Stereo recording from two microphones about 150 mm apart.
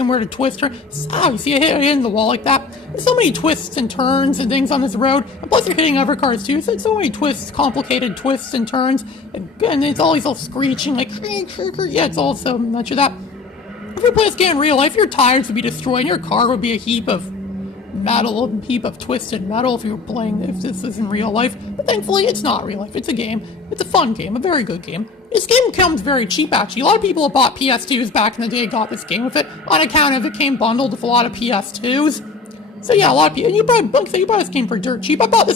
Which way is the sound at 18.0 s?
40° left (ahead or behind).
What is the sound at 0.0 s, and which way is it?
A woman's voice, 35° left (ahead or behind).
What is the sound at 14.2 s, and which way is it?
A woman's voice, 40° left (ahead or behind).